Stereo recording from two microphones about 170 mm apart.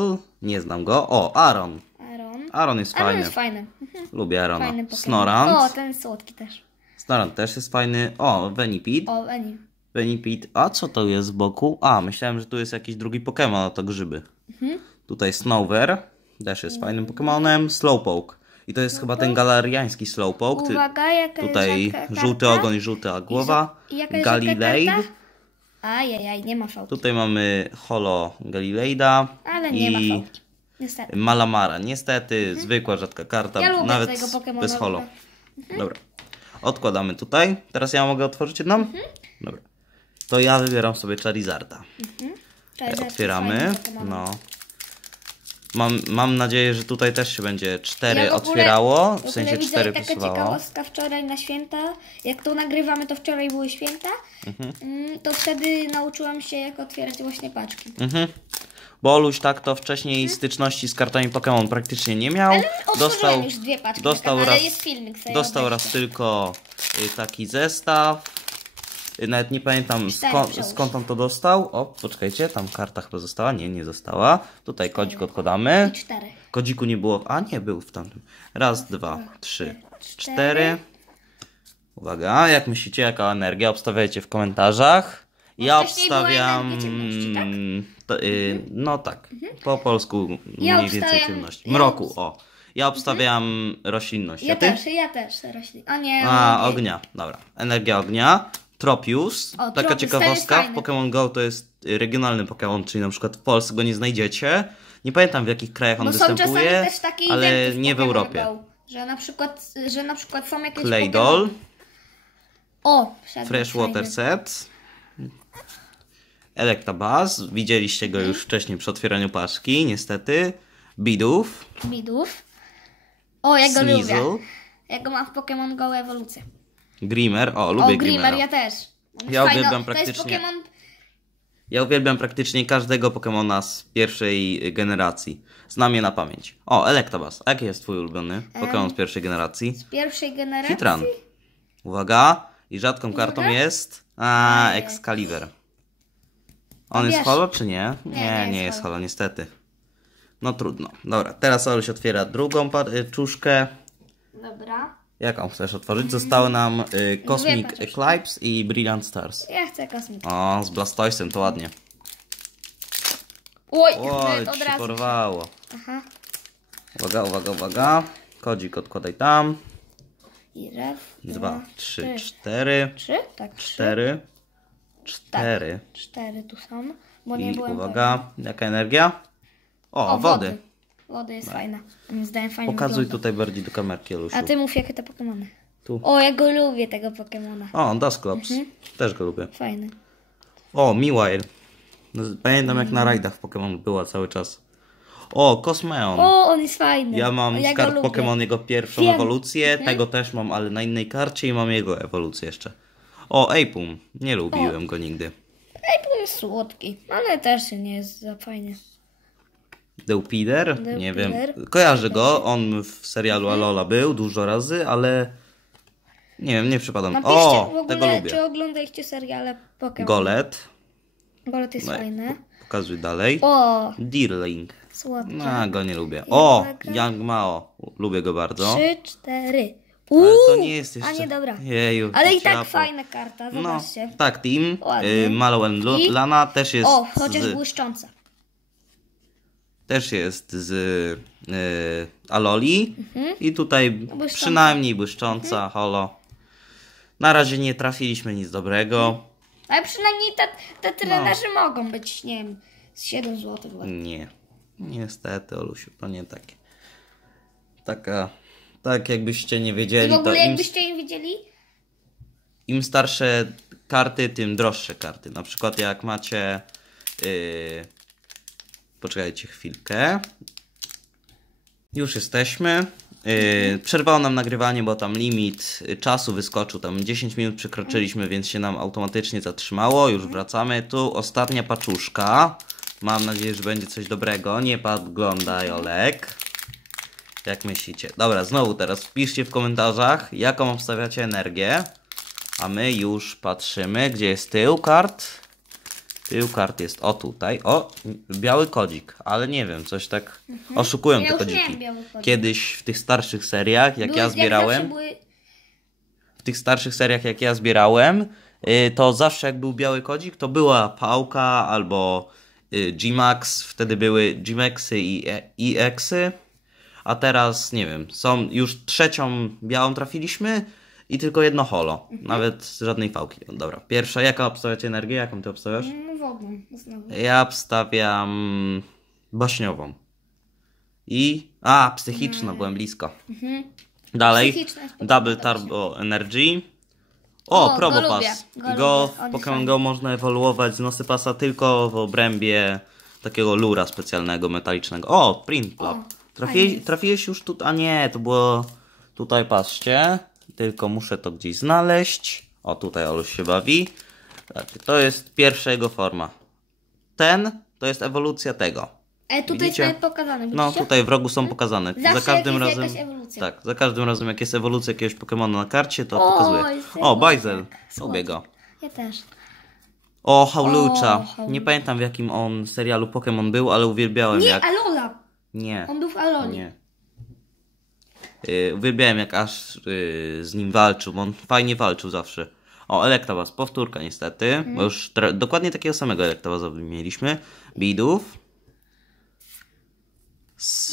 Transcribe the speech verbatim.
Nie znam go. O, Aaron. Aaron. Aaron jest fajny. Aaron jest fajny. Lubię Aarona. Snorant. O, ten jest słodki też. Snorant też jest fajny. O, Venipede. O, Veni. Venipede. A co to jest z boku? A, myślałem, że tu jest jakiś drugi Pokémon, a to grzyby. Mhm. Tutaj Snover. Też jest fajnym Pokémonem. Slowpoke. I to jest Slowpoke? chyba ten galariański Slowpoke. Uwaga, jaka Tutaj jest żółty ogon i żółta głowa. Galileid. Ajajaj, nie ma fałki. Tutaj mamy Holo Galileida. Ale nie i ma fałki. Niestety. Malamara. Niestety, mhm. zwykła, rzadka karta. Ja nawet bez Holo. Mhm. Dobra. Odkładamy tutaj. Teraz ja mogę otworzyć jedną? Mhm. Dobra. To ja wybieram sobie Charizarda. Mhm. Charizard otwieramy. No. Mam, mam nadzieję, że tutaj też się będzie cztery ja otwierało, w, w sensie cztery taka ciekawostka wczoraj na święta, jak to nagrywamy, to wczoraj były święta, mhm. to wtedy nauczyłam się, jak otwierać właśnie paczki. Mhm. Bo Oluś tak to wcześniej mhm. styczności z kartami Pokémon praktycznie nie miał. Ale dostał już dwie paczki, dostał raz, ale jest filmik. Dostał raz tylko taki zestaw. Nawet nie pamiętam skąd, skąd on to dostał. O, poczekajcie, tam karta chyba została. Nie, nie została. Tutaj kodzik odkładamy. cztery. Kodziku nie było. A nie, był w tamtym. Raz, dwa, trzy, cztery. Uwaga, jak myślicie, jaka energia? Obstawiajcie w komentarzach. Ja obstawiam. Tak? To, y, no tak. Mhm. Po polsku mniej ja więcej ciemności. Ja Mroku, o. Ja obstawiam mhm. roślinność. Ja też, ja też roślin. A nie. A, ognia. Dobra. Energia ognia. Tropius, o, taka Tropius, ciekawostka, w Pokémon Go to jest regionalny Pokémon, czyli na przykład w Polsce go nie znajdziecie. Nie pamiętam w jakich krajach on Bo występuje, ale nie w Europie. Go, że, na przykład, że na przykład są jakieś Claydol, o, Freshwater Set, Electabuzz, widzieliście go już wcześniej przy otwieraniu paczki, niestety, Bidoof, Bidoof. O, ja go lubię, ja go mam w Pokémon Go ewolucję. Grimer, o lubię o, Grimer, ja też. Ja uwielbiam praktycznie. Pokemon... Ja uwielbiam praktycznie każdego Pokémona z pierwszej generacji. Znam je na pamięć. O, Electabuzz. A jaki jest twój ulubiony Pokémon z pierwszej generacji? Z pierwszej generacji? Hitran. Uwaga. I rzadką Uwaga? kartą jest a, Excalibur. On jest holo czy nie? Nie, nie, nie, nie jest holo, niestety. No trudno. Dobra, teraz Oluś otwiera drugą czuszkę. Dobra. Jaką chcesz otworzyć? Zostały nam y, Cosmic Eclipse i Brilliant Stars. Ja chcę Cosmic. O, z Blastoisem, to ładnie. Oj, Oj to się porwało. Aha. Uwaga, uwaga, uwaga. Kodzik odkładaj tam. I raz, dwa, dwa trzy, trzy, cztery. Trzy? Tak, cztery. Cztery. Tak, cztery tu są. Bo nie I byłem uwaga, pewien. Jaka energia? O, o wody. wody. Wody jest no. fajna. Zdaję, fajnie Pokazuj wygląda. tutaj bardziej do kamerki, Olusiu. A ty mów, jakie te Pokemony. Tu. O, ja go lubię, tego Pokemona. O, Dusclops. Mhm. Też go lubię. Fajny. O, Mewile. Pamiętam, jak na rajdach w Pokemon była cały czas. O, Cosmeon. O, on jest fajny. Ja mam ja z kart Pokemon jego pierwszą Wiem. ewolucję. Mhm. Tego też mam, ale na innej karcie i mam jego ewolucję jeszcze. O, Apum. Nie lubiłem o. go nigdy. Apum jest słodki, ale też nie jest za fajnie. Deupider? Deupider? Nie wiem. Kojarzę go. On w serialu mhm. Alola był dużo razy, ale nie wiem, nie przypadam. Napiszcie o, w ogóle, tego lubię. Czy oglądaliście seriale Pokémon? Golet. Golet jest no, fajny. Pokazuj dalej. O! Deerling. Słodki. No, go nie lubię. O! Yang Mao. Lubię go bardzo. Trzy, cztery. Uuu, ale to nie jest jeszcze... A nie, dobra. Jeju, ale i tak po... fajna karta, zobaczcie. No, tak, Team. Y, Malo and I... Lana też jest... O, chociaż z... błyszcząca. Też jest z y, Aloli. Mhm. I tutaj błyszcząca. Przynajmniej błyszcząca, mhm. holo. Na razie nie trafiliśmy nic dobrego. Mhm. Ale przynajmniej te, te trenerzy no. mogą być, nie wiem, z siedem złotych. Nie, niestety, Olusiu, to nie takie. Taka, tak jakbyście nie wiedzieli. I w ogóle to jakbyście im, nie wiedzieli? Im starsze karty, tym droższe karty. Na przykład jak macie... Yy, poczekajcie chwilkę. Już jesteśmy. Yy, przerwało nam nagrywanie, bo tam limit czasu wyskoczył, tam dziesięć minut przekroczyliśmy, więc się nam automatycznie zatrzymało. Już wracamy. Tu ostatnia paczuszka. Mam nadzieję, że będzie coś dobrego. Nie podglądaj, Olek. Jak myślicie? Dobra, znowu teraz wpiszcie w komentarzach, jaką obstawiacie energię. A my już patrzymy, gdzie jest tył kart. Tył kart jest o tutaj. O, biały kodzik, ale nie wiem, coś tak mhm. oszukują ja te kodziki. Kiedyś w tych starszych seriach, jak były, ja zbierałem, jak były... w tych starszych seriach, jak ja zbierałem, to zawsze jak był biały kodzik, to była pałka albo G-Max, wtedy były G-Maxy i E-Xy, a teraz nie wiem, są już trzecią białą trafiliśmy i tylko jedno holo, mhm. nawet żadnej fałki. Dobra, pierwsza, jaka obstawiacie energię? Jaką ty obstawiasz? Wodną, znowu. Ja obstawiam baśniową. I... A, psychiczna, no. byłem blisko. Mhm. Dalej, Double Turbo Energy. O, o Probopass. Go, go w Pokémon Go można ewoluować z Nosypasa tylko w obrębie takiego lura specjalnego, metalicznego. O, Prinplup. Trafi, trafiłeś już tutaj? A nie, to było... Tutaj patrzcie. Tylko muszę to gdzieś znaleźć. O, tutaj Oluś się bawi. Tak, to jest pierwsza jego forma. Ten to jest ewolucja tego. E, tutaj widzicie? Jest pokazane. Widzicie? No, tutaj w rogu są pokazane. Zawsze za każdym jak jest razem. Ewolucja. Tak, za każdym razem jak jest ewolucja jakiegoś Pokemona na karcie, to o, pokazuje. O, Bajzel. Lubię go. Ja też. O, Hawlucha. Nie pamiętam w jakim on serialu Pokémon był, ale uwielbiałem nie, jak... Nie, Alola. Nie. On był w Aloli. Nie. Yy, uwielbiałem jak aż yy, z nim walczył, bo on fajnie walczył zawsze. O, Electabuzz, powtórka niestety, mm. bo już dokładnie takiego samego Electabuzza mieliśmy. Bidoof.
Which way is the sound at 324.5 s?
10° left (ahead or behind).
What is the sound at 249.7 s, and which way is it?
A woman's voice, 55° left (ahead or behind).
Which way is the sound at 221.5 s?
55° left (ahead or behind).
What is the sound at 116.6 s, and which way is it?
Speech, centre (ahead or behind).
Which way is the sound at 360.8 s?
Centre (ahead or behind).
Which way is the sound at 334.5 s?
55° left (ahead or behind).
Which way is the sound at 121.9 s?
65° left (ahead or behind).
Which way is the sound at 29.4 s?
55° left (ahead or behind).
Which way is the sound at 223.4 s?
55° left (ahead or behind).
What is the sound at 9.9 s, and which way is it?
Speech, 10° left (ahead or behind).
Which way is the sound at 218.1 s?
55° left (ahead or behind).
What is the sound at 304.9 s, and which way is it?
Speech, 55° left (ahead or behind).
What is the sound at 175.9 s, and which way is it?
Speech, 60° left (ahead or behind).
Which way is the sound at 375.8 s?
60° left (ahead or behind).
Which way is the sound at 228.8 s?
55° left (ahead or behind).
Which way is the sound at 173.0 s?
65° left (ahead or behind).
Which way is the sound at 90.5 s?
55° left (ahead or behind).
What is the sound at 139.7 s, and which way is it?
A woman's voice, 60° left (ahead or behind).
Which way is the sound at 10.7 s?
30° left (ahead or behind).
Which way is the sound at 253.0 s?
55° left (ahead or behind).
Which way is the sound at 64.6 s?
50° left (ahead or behind).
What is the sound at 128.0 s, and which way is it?
A woman's voice, 65° left (ahead or behind).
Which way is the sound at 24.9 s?
55° left (ahead or behind).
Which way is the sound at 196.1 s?
55° left (ahead or behind).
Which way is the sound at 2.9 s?
55° left (ahead or behind).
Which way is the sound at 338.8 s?
5° left (ahead or behind).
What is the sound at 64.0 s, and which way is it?
Speech, 5° right (ahead or behind).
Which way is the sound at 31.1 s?
Centre (ahead or behind).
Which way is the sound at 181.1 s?
65° left (ahead or behind).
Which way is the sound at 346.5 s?
15° left (ahead or behind).